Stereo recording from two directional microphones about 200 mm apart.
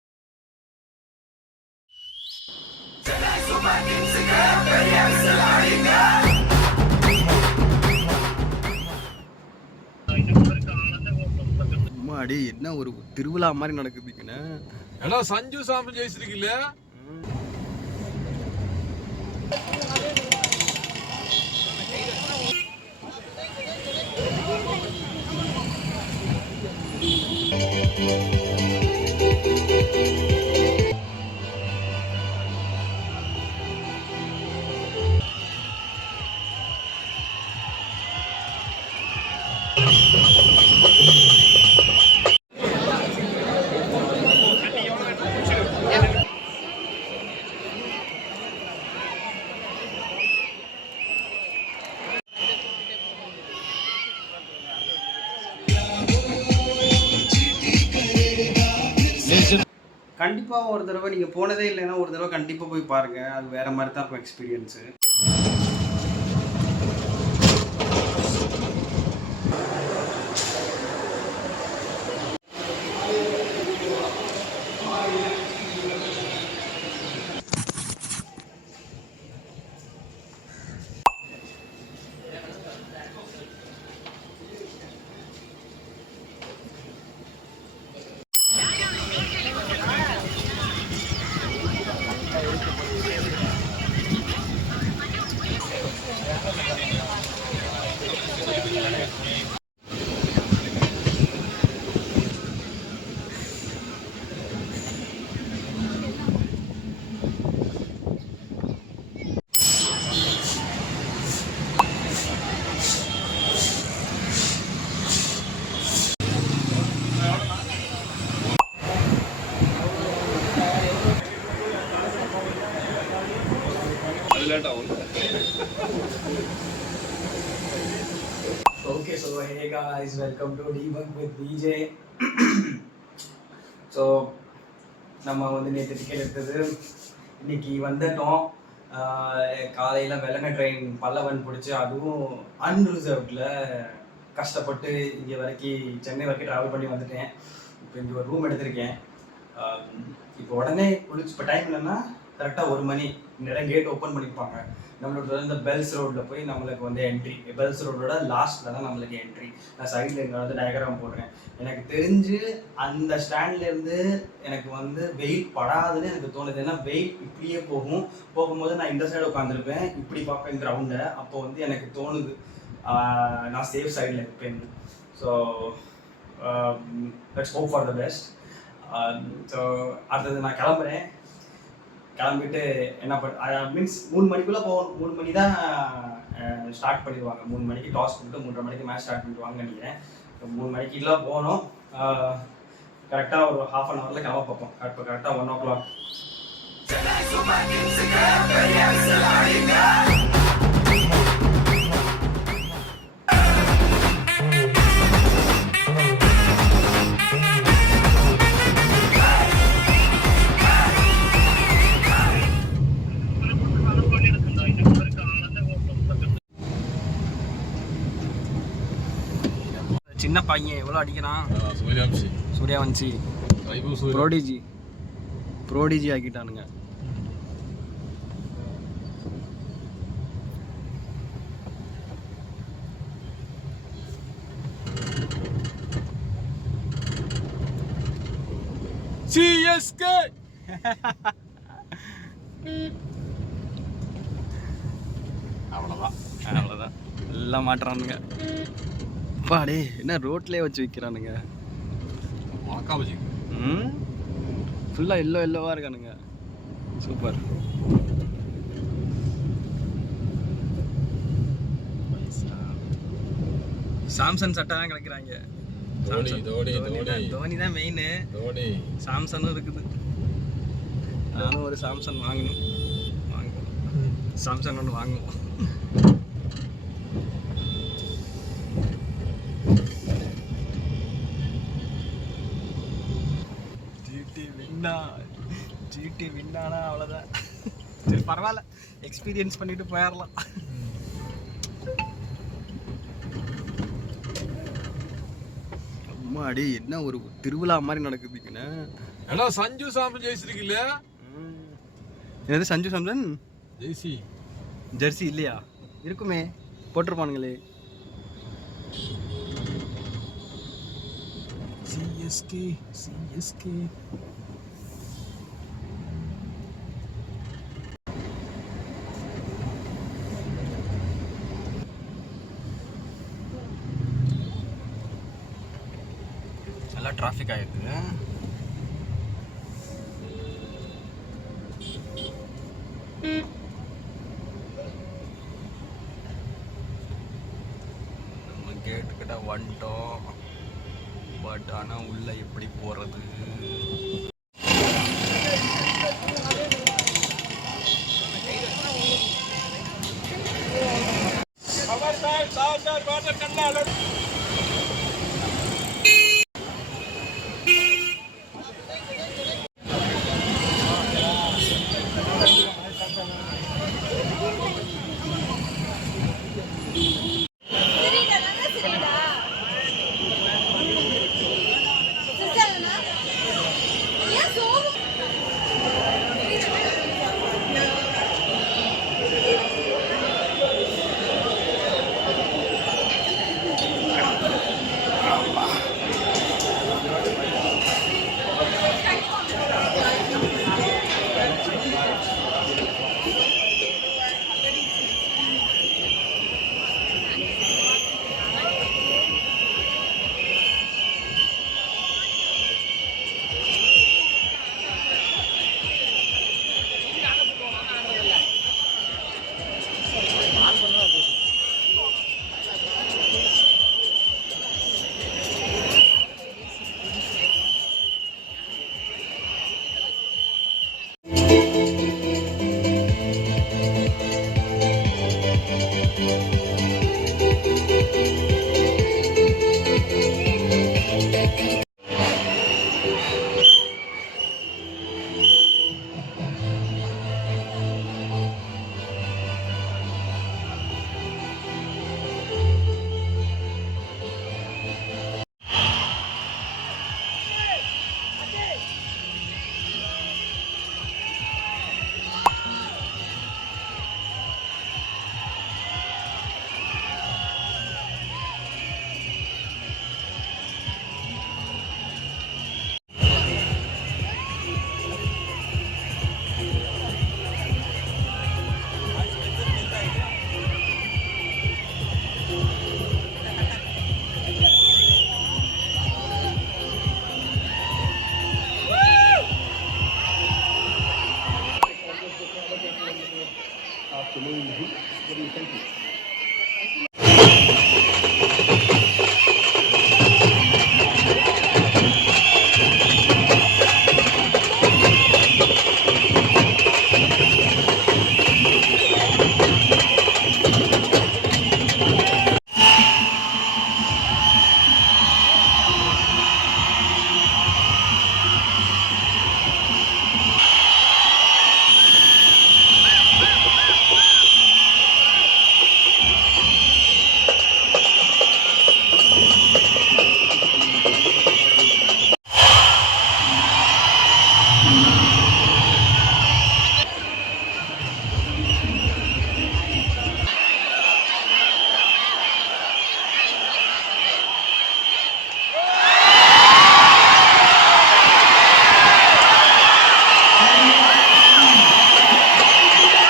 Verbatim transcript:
அடி என்ன ஒரு திருவிழா மாதிரி நடக்குதுக்குன்னு எல்லாம் சஞ்சு சாமி ஜெயிச்சிருக்கீல்ல. கண்டிப்பாக ஒரு தடவை நீங்கள் போனதே இல்லைன்னா ஒரு தடவை கண்டிப்பாக போய் பாருங்கள். அது வேறு மாதிரி தான் இருக்கும் experience. Okay, so hey guys, welcome to Debunk with D J. So நம்ம வந்து நேற்று டிக்கெட் எடுத்தது, இன்னைக்கு வந்துட்டோம். காலையில் வெள்ளன ட்ரெயின் பல்லவன் பிடிச்சி, அதுவும் அன்ரிசர்வ்டில் கஷ்டப்பட்டு இங்கே வரைக்கும் சென்னை வரைக்கும் ட்ராவல் பண்ணி வந்துட்டேன். இப்போ இங்கே ஒரு ரூம் எடுத்திருக்கேன். இப்போ உடனே குளிச்சு, இப்போ டைம் இல்லைன்னா கரெக்டாக ஒரு மணி நேரம் கேட் ஓப்பன் பண்ணியிருப்பாங்க. நம்மளோட இந்த பெல்ஸ் ரோடில் போய் நம்மளுக்கு வந்து என்ட்ரி, பெல்ஸ் ரோடோட லாஸ்ட்டில் தான் நம்மளுக்கு என்ட்ரி. நான் சைடில் இங்கே வந்து டயக்ராம் போடுறேன். எனக்கு தெரிஞ்சு அந்த ஸ்டாண்ட்லேருந்து எனக்கு வந்து வெயில் படாதுன்னு எனக்கு தோணுது. ஏன்னா வெயில் இப்படியே போகும், போகும்போது நான் இந்த சைடு உட்காந்துருப்பேன், இப்படி பார்ப்பேன் கிரவுண்டை. அப்போ வந்து எனக்கு தோணுது நான் சேஃப் சைடில் இருப்பேன். So let's hope for the best. So அடுத்தது நான் கிளம்புறேன். கிளம்பிட்டு என்ன பண்ண மீன்ஸ் மூணு மணிக்குள்ளே போகணும். மூணு மணி தான் ஸ்டார்ட் பண்ணிடுவாங்க. மூணு மணிக்கு டாஸ் பண்ணிட்டு மூன்றரை மணிக்கு மேட்ச் ஸ்டார்ட் பண்ணிடுவாங்கன்னு நினைக்கிறேன். மூணு மணிக்கெலாம் போகணும். கரெக்டாக ஒரு ஹாஃப் அன் ஹவரில் கிளம்ப பார்ப்போம். இப்போ கரெக்டாக ஒன் ஓ கிளாக். சின்ன பையன் எவ்வளோ அடிக்கிறான். சூர்யாவன்சி சூர்யாவன்சி ப்ரோடிஜி ப்ரோடிஜி ஆக்கிட்டானுங்க. சிஎஸ்கே அவ்வளோதான் அவ்வளோதான் எல்லாம் மாட்டுறானுங்க. பாடே என்ன ரோட்லேயே வச்சு விற்கிறானுங்க. ம் ஃபுல்லாக எல்லோ எல்லோவாக இருக்கானுங்க. சூப்பர். சாம்சங் சட்டை தான் கிடைக்கிறாங்க. தோனி தான் மெயின். சாம்சங்கும் இருக்குது. நானும் ஒரு சாம்சங் வாங்கணும் வாங்குவோம் சாம்சங் ஒன்று வாங்குவோம். ஜிடி வின்னா ஜிடி வின்னானா அவ்வளோதான். சரி பரவாயில்ல, எக்ஸ்பீரியன்ஸ் பண்ணிட்டு போயிடலாம். அம்மாடி என்ன ஒரு திருவிழா மாதிரி நடக்குதுங்கண்ணா. ஹலோ சஞ்சு சாம்சன் ஜெயிச்சிருக்கீல்ல? என்னது சஞ்சு சாம்சன் ஜெர்சி? ஜெர்சி இல்லையா? இருக்குமே, போட்டிருப்பானுங்களே. சிஎஸ்கே சிஎஸ்கே நல்லா டிராஃபிக் ஆயிருக்கு. நம்ம கேட்டு கிட்ட வந்துட்டோம். பட் ஆனால் உள்ள எப்படி போகிறது?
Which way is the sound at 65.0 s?
Centre (ahead or behind).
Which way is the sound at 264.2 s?
15° left (ahead or behind).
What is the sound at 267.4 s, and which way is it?
Speech, 15° left (ahead or behind).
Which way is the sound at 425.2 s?
50° left (ahead or behind).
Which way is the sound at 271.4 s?
25° left (ahead or behind).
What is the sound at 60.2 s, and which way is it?
A man's voice, 5° left (ahead or behind).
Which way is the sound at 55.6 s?
55° left (ahead or behind).